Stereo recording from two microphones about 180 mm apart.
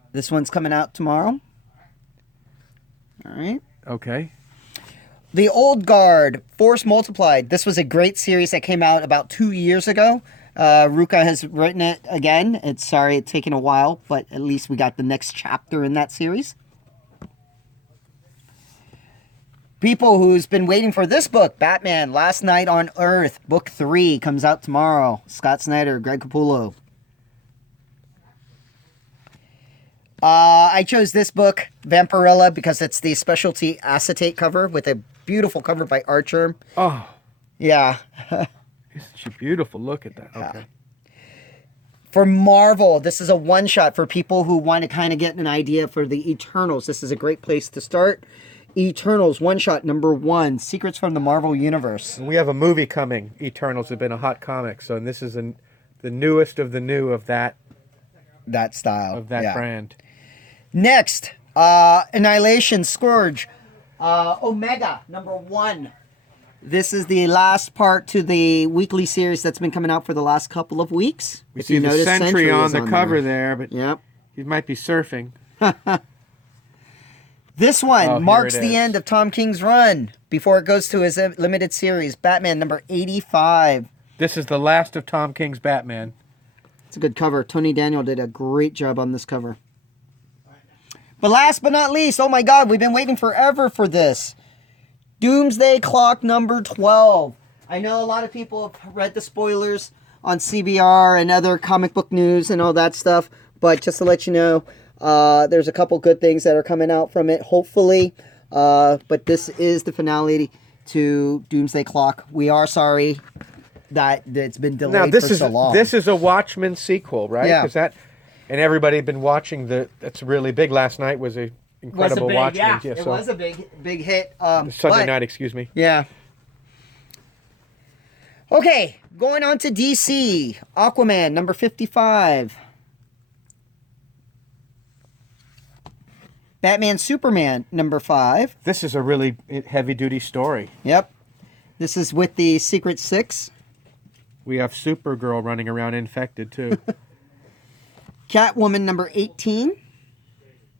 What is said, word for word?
This one's coming out tomorrow. All right. Okay. The Old Guard, Force Multiplied. This was a great series that came out about two years ago. Uh, Ruka has written it again. It's sorry it's taken a while, but at least we got the next chapter in that series. People who's been waiting for this book, Batman, Last Night on Earth, Book three, comes out tomorrow. Scott Snyder, Greg Capullo. Uh, I chose this book, Vampirella, because it's the specialty acetate cover with a beautiful cover by Archer. Oh. Yeah. Isn't she beautiful? Look at that. Okay. Yeah. For Marvel, this is a one-shot for people who want to kind of get an idea for the Eternals. This is a great place to start. Eternals, one-shot number one, Secrets from the Marvel Universe. We have a movie coming. Eternals have been a hot comic, so this is an, the newest of the new of that that style. Of that yeah. brand. Next, uh, Annihilation, Scourge, uh, Omega, number one. This is the last part to the weekly series that's been coming out for the last couple of weeks. We if see you the notice, Sentry, Sentry on the on cover there, there but yep. he might be surfing. This one oh, marks the end of Tom King's run before it goes to his limited series, Batman number eighty-five. This is the last of Tom King's Batman. It's a good cover. Tony Daniel did a great job on this cover. But last but not least, oh my God, we've been waiting forever for this. Doomsday Clock number twelve. I know a lot of people have read the spoilers on C B R and other comic book news and all that stuff, but just to let you know, uh, there's a couple good things that are coming out from it, hopefully. Uh, but this is the finale to Doomsday Clock. We are sorry that it's been delayed now, this for is, so long. This is a Watchmen sequel, right? Yeah. Is that, and everybody had been watching the. That's really big. Last night was a incredible was a big, Watchmen. Yeah, yeah, it so. was a big, big hit. Um, Sunday but, night, excuse me. Yeah. Okay, going on to D C. Aquaman, number fifty-five. Batman Superman, number five. This is a really heavy-duty story. Yep. This is with the Secret Six. We have Supergirl running around infected, too. Catwoman, number eighteen.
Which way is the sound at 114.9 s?
15° right (ahead or behind).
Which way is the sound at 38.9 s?
10° right (ahead or behind).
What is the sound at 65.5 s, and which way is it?
Speech, 50° left (ahead or behind).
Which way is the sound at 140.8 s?
40° left (ahead or behind).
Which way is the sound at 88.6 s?
30° left (ahead or behind).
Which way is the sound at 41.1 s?
55° left (ahead or behind).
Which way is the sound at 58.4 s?
50° left (ahead or behind).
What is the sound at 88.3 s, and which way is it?
Speech, 10° left (ahead or behind).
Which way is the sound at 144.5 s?
15° right (ahead or behind).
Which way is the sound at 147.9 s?
30° left (ahead or behind).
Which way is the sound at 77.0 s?
35° left (ahead or behind).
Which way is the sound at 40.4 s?
50° left (ahead or behind).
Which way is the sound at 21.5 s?
60° left (ahead or behind).